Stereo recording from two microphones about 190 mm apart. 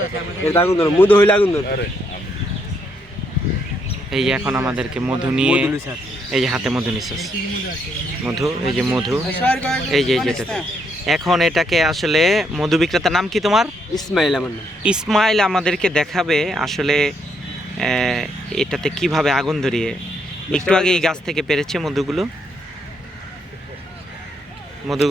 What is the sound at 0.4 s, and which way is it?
Speech, 10° left (ahead or behind).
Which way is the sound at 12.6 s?
Centre (ahead or behind).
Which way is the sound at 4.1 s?
5° right (ahead or behind).